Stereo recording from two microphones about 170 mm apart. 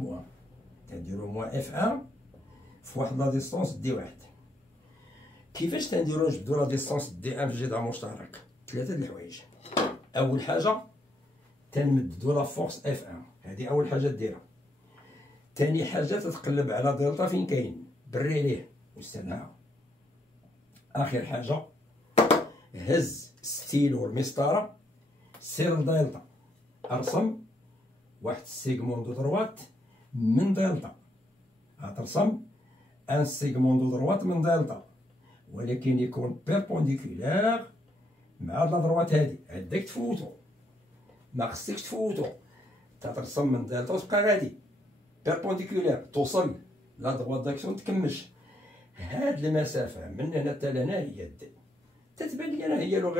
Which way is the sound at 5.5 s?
25° left (ahead or behind).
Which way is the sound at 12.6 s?
5° left (ahead or behind).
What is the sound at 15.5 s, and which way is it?
Speech, 15° left (ahead or behind).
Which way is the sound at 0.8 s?
15° left (ahead or behind).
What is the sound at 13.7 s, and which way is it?
Speech, 15° left (ahead or behind).